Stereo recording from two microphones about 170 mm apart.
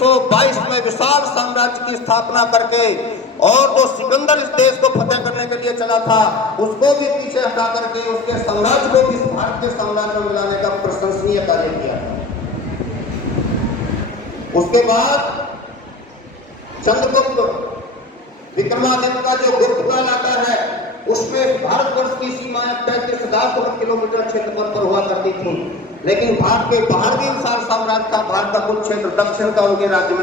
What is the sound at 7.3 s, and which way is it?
A man's voice, 30° left (ahead or behind).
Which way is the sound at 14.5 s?
55° left (ahead or behind).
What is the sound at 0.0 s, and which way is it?
A man's voice, 35° left (ahead or behind).